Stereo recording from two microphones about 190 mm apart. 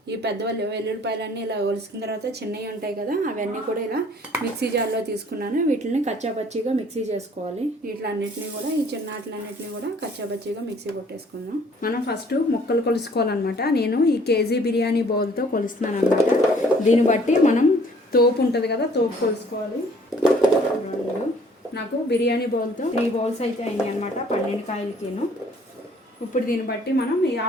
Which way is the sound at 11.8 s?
50° left (ahead or behind).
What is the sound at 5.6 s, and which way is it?
Speech, 40° right (ahead or behind).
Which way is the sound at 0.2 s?
60° right (ahead or behind).